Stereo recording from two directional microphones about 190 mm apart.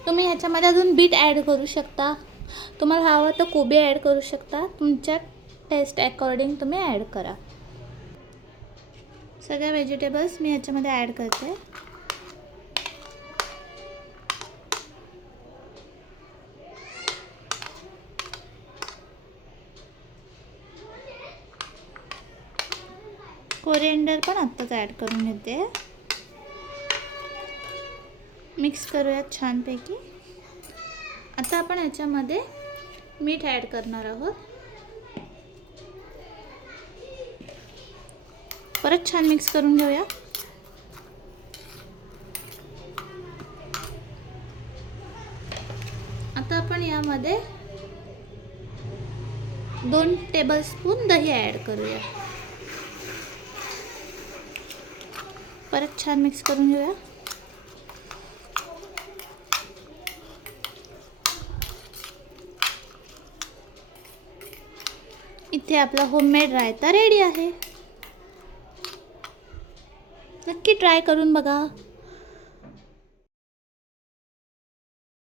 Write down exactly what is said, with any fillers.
तुम्ही ह्याच्यामध्ये अजून बीट ॲड करू शकता, तुम्हाला हवं तर कोबी ॲड करू शकता, तुमच्या टेस्ट अकॉर्डिंग तुम्ही ॲड करा. सगळ्या व्हेजिटेबल्स मी ह्याच्यामध्ये ॲड करते. कोरिएंडर पण आत्ताच ॲड करून घेते. मिक्स करूयात छानपैकी. आता आपण ह्याच्यामध्ये मीठ ॲड करणार आहोत. परत छान मिक्स करून घेऊया. आता आपण यामध्ये दोन टेबलस्पून दही ॲड करूया. परत छान मिक्स करून घेऊया. इथे आपला होममेड रायता रेडी आहे. नक्की ट्राय करून बघा.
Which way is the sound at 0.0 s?
20° right (ahead or behind).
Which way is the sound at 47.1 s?
50° right (ahead or behind).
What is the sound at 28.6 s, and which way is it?
A woman's voice, 45° right (ahead or behind).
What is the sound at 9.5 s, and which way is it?
A woman's voice, 45° right (ahead or behind).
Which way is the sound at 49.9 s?
45° right (ahead or behind).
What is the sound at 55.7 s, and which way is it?
A woman's voice, 50° right (ahead or behind).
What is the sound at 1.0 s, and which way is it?
A woman's voice, 25° right (ahead or behind).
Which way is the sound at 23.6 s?
40° right (ahead or behind).